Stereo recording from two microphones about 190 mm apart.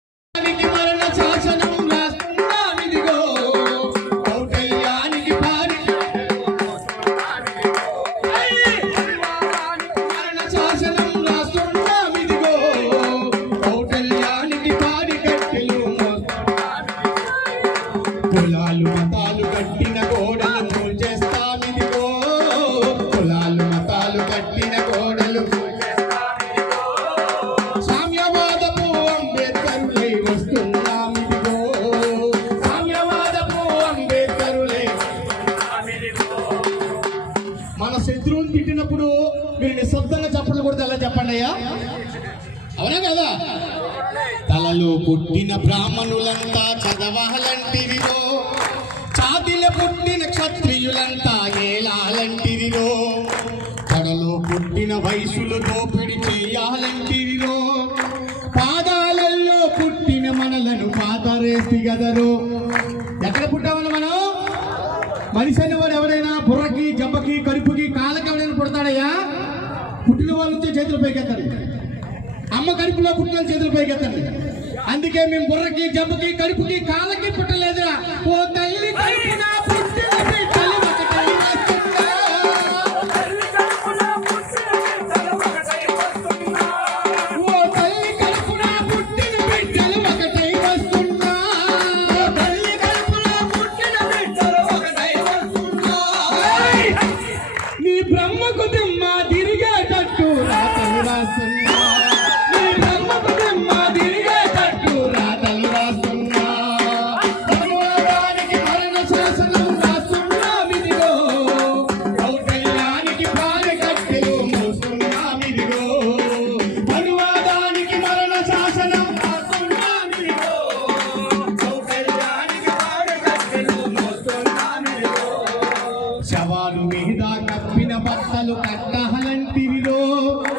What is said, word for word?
కులాలు మతాలు కట్టిన గోడలు కూల్చేస్తామిదిగో కులాలు మతాలు కట్టిన గోడలు కూల్చేస్తామిదిగో సామ్యవాదపు అంబేద్కరులై వస్తున్నామిదిగో సామ్యవాదపు అంబేద్కరులై వస్తున్నామిదిగో. మన శత్రువుని తిట్టినప్పుడు మీరు నిశ్శబ్దంగా చెప్పడం కూడా ఎలా చెప్పండి అయ్యా, అవునా కదా? తలలో పుట్టిన బ్రాహ్మణులంతా చదవాలంటిరిరో, ఛాతిలో పుట్టిన క్షత్రియులంతా ఏలాలంటిరిరో, కడలో పుట్టిన వయసులో దోపిడి చేయాలంటిరిరో, పాదాలలో పుట్టిన మనలను పాతారేసి గదరో. ఎక్కడ పుట్టామని మనం? మనిషి అనేవాడు ఎవరైనా బుర్రకి జబ్బకి కడుపుకి కాళ్ళకి ఎవరైనా పుడతాడయ్యా? పుట్టిన వాళ్ళ నుంచే చేతులు పైకెత్తాడు. అమ్మ కడుపులో పుట్టిన చేతులు పైకెత్తండి. అందుకే మేము బుర్రకి జబ్బుకి కడుపుకి కాళ్ళకి పుట్టలేదురా. ఓ తల్లి కడుపున పుట్టిన బిడ్డలు ఒకటై వస్తున్నా, ఓ తల్లి కడుపున పుట్టిన బిడ్డలు ఒకటై వస్తున్నా, ఓ తల్లి కడుపున పుట్టిన బిడ్డలు ఒకటై వస్తున్నా, ఓ తల్లి కడుపున పుట్టిన బిడ్డలు ఒకటై వస్తున్నా. నీ బ్రహ్మకు దిమ్మ తిరిగేటట్టు రాతలు రాస్తున్నా, శవాలు మీద కప్పిన బట్టలు కట్టాలంటివిలో,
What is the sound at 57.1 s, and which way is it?
Music, 60° right (ahead or behind).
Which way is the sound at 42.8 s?
25° left (ahead or behind).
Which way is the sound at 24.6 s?
15° right (ahead or behind).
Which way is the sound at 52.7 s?
45° left (ahead or behind).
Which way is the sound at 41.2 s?
5° right (ahead or behind).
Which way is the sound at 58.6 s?
65° right (ahead or behind).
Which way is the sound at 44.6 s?
35° left (ahead or behind).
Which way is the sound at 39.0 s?
55° right (ahead or behind).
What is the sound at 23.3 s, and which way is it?
Music, 60° right (ahead or behind).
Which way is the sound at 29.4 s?
20° right (ahead or behind).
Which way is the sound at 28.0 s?
60° right (ahead or behind).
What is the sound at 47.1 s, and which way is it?
Music, 50° left (ahead or behind).